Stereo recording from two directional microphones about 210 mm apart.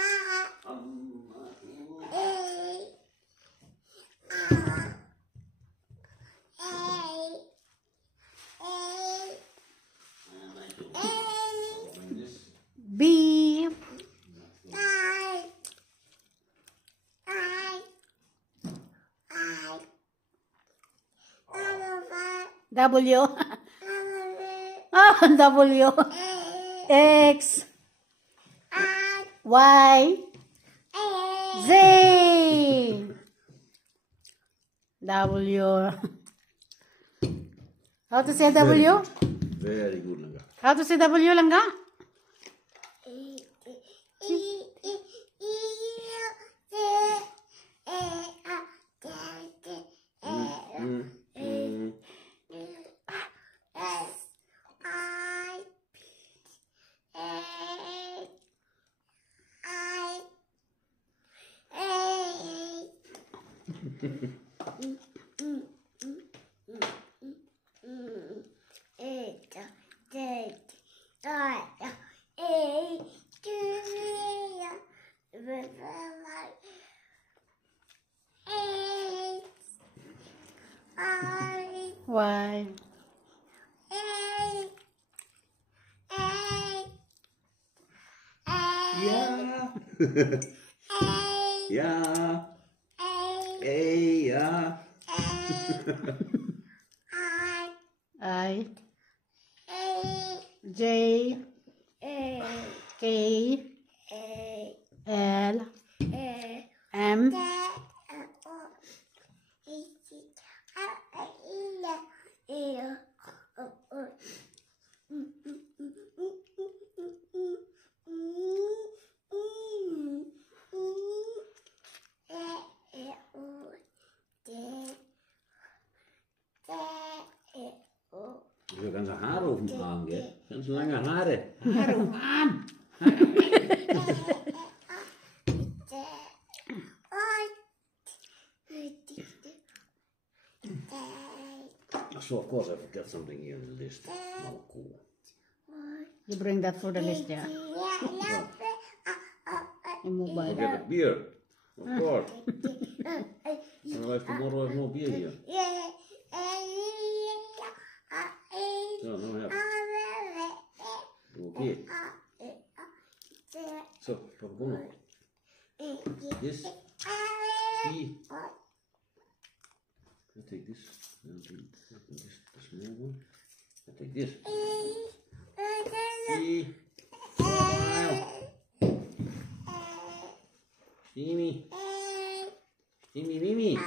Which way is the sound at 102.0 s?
Centre (ahead or behind).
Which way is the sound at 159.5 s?
10° right (ahead or behind).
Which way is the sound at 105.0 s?
15° left (ahead or behind).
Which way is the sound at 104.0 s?
5° right (ahead or behind).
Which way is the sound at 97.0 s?
10° right (ahead or behind).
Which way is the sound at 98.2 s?
10° left (ahead or behind).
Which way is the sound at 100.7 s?
10° left (ahead or behind).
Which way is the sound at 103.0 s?
10° left (ahead or behind).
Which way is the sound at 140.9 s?
10° right (ahead or behind).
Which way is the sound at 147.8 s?
10° right (ahead or behind).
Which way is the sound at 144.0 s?
10° right (ahead or behind).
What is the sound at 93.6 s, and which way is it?
Mantra, 50° left (ahead or behind).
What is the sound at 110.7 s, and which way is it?
Babbling, 10° right (ahead or behind).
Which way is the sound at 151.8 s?
20° left (ahead or behind).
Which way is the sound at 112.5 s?
10° right (ahead or behind).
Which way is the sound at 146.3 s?
15° left (ahead or behind).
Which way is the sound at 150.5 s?
50° left (ahead or behind).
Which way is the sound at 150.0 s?
15° left (ahead or behind).